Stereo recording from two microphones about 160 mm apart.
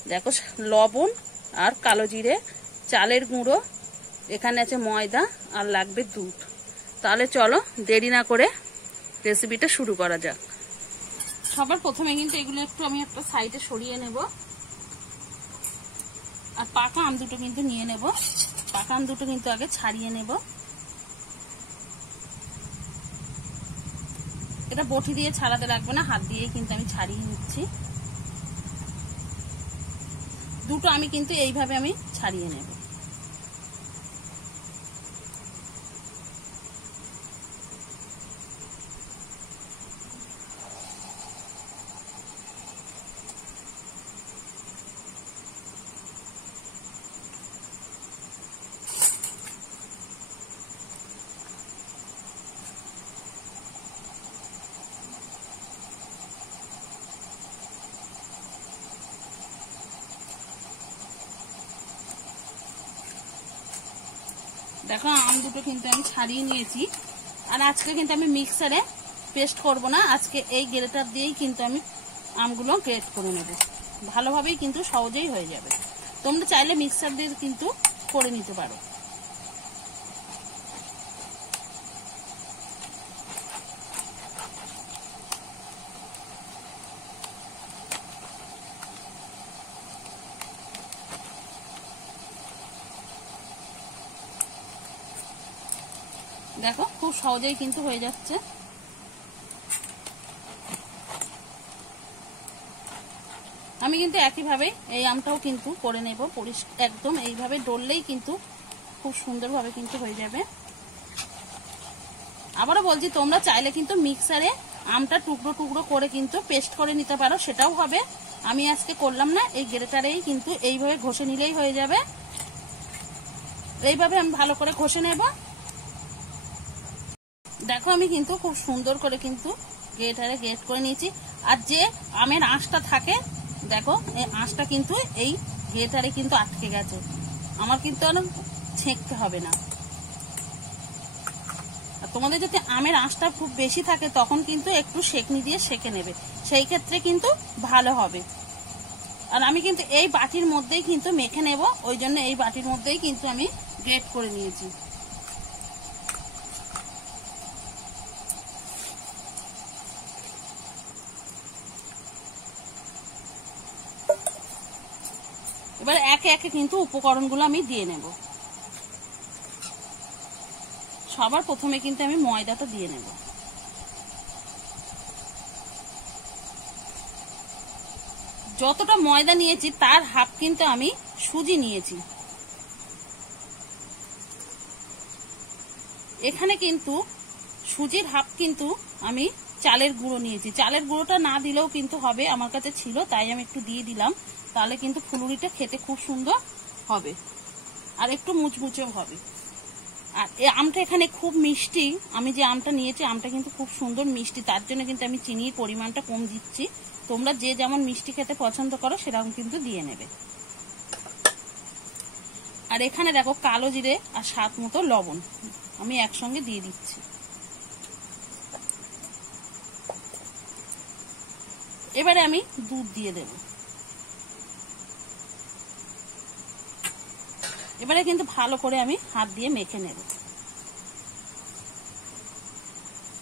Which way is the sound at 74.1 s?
50° right (ahead or behind).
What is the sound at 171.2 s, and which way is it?
Speech, 45° right (ahead or behind).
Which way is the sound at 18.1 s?
30° right (ahead or behind).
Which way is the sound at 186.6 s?
50° right (ahead or behind).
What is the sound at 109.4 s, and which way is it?
A woman's voice, 50° right (ahead or behind).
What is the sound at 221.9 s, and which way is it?
A woman's voice, 50° right (ahead or behind).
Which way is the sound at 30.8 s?
50° right (ahead or behind).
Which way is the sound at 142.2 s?
45° right (ahead or behind).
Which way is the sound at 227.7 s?
45° right (ahead or behind).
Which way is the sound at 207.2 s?
50° right (ahead or behind).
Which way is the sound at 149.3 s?
45° right (ahead or behind).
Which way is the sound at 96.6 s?
50° right (ahead or behind).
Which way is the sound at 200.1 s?
50° right (ahead or behind).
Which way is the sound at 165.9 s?
45° right (ahead or behind).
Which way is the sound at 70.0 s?
50° right (ahead or behind).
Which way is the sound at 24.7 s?
55° right (ahead or behind).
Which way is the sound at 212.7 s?
50° right (ahead or behind).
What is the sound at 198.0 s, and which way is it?
A woman's voice, 45° right (ahead or behind).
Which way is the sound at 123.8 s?
45° right (ahead or behind).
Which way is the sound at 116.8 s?
45° right (ahead or behind).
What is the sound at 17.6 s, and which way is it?
A woman's voice, 55° right (ahead or behind).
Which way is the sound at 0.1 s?
Centre (ahead or behind).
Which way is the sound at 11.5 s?
40° right (ahead or behind).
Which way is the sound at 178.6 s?
50° right (ahead or behind).